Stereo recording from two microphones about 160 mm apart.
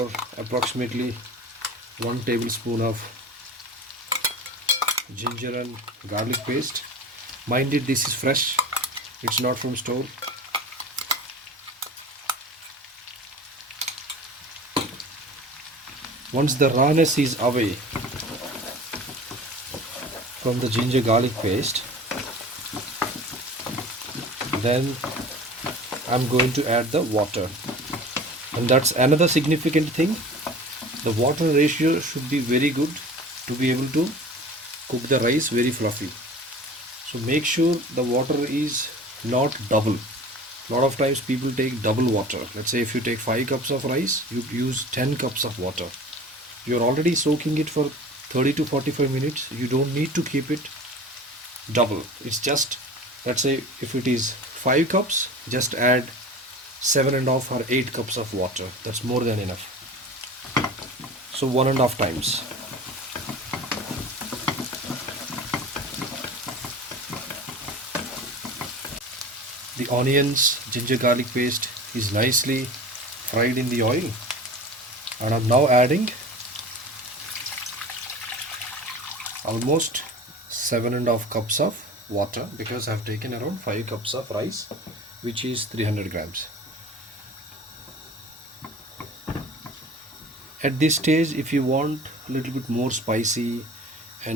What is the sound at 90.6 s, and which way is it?
Speech, 50° right (ahead or behind).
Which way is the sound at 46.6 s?
60° right (ahead or behind).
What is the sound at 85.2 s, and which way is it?
Speech, 35° right (ahead or behind).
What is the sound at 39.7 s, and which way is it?
Speech, 55° right (ahead or behind).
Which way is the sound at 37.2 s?
55° right (ahead or behind).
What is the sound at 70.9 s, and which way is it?
Speech, 60° right (ahead or behind).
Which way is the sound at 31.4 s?
55° right (ahead or behind).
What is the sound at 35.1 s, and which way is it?
Speech, 55° right (ahead or behind).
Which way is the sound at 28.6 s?
45° right (ahead or behind).